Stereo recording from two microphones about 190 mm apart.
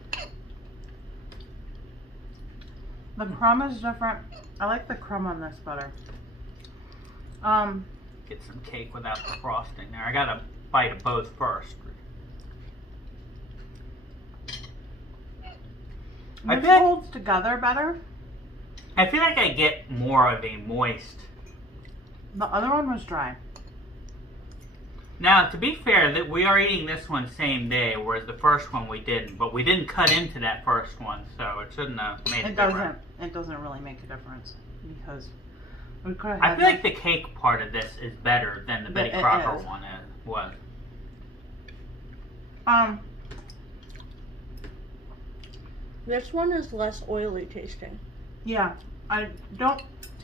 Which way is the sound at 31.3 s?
5° left (ahead or behind).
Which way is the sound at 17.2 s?
30° right (ahead or behind).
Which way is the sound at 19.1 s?
Centre (ahead or behind).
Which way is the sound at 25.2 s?
5° left (ahead or behind).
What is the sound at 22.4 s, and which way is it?
Speech, 20° right (ahead or behind).